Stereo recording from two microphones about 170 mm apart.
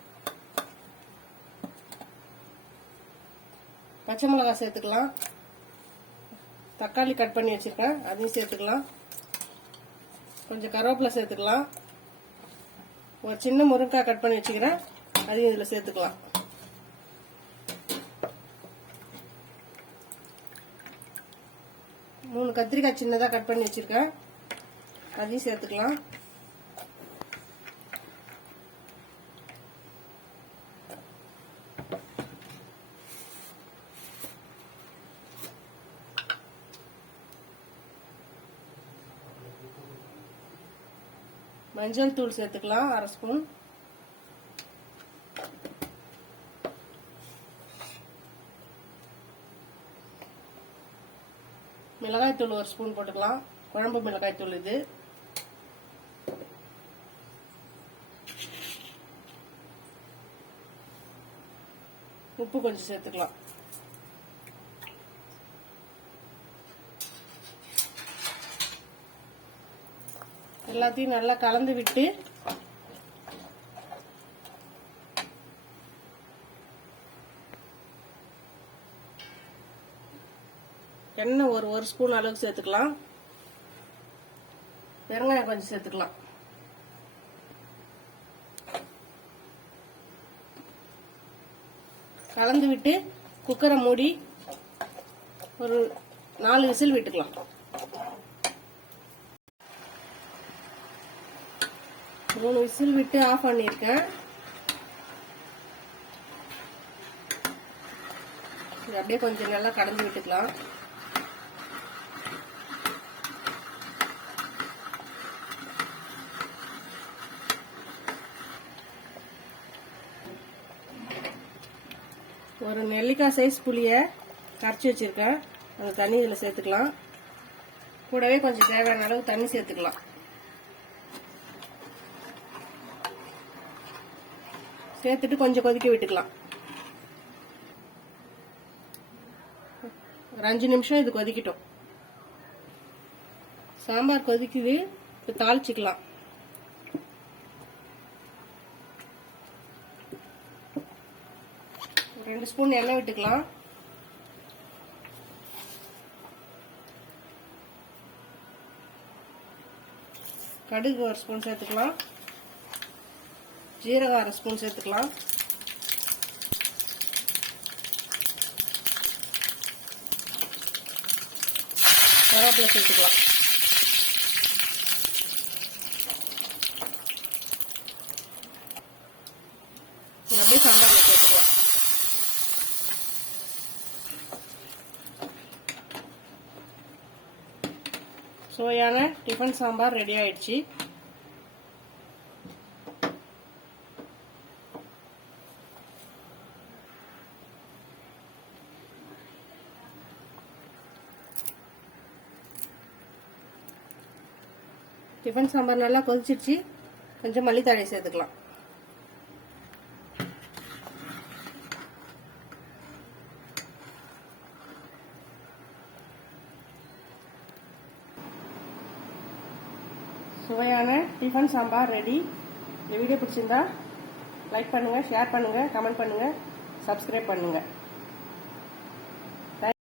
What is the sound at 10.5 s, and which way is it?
Speech, 45° right (ahead or behind).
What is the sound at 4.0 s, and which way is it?
Speech, 40° right (ahead or behind).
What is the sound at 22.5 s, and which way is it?
Speech, 45° right (ahead or behind).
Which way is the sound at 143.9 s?
45° right (ahead or behind).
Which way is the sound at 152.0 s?
55° right (ahead or behind).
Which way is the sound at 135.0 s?
45° right (ahead or behind).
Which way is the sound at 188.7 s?
40° right (ahead or behind).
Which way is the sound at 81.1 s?
35° right (ahead or behind).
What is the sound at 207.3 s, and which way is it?
A woman's voice, 40° right (ahead or behind).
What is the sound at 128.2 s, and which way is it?
A woman's voice, 55° right (ahead or behind).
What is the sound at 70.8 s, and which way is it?
Speech, 40° right (ahead or behind).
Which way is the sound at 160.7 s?
50° right (ahead or behind).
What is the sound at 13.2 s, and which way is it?
Speech, 40° right (ahead or behind).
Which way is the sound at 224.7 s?
25° left (ahead or behind).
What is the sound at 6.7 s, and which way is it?
Speech, 40° right (ahead or behind).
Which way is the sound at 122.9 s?
35° right (ahead or behind).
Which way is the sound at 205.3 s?
45° right (ahead or behind).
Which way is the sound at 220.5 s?
25° left (ahead or behind).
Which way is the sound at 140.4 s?
35° right (ahead or behind).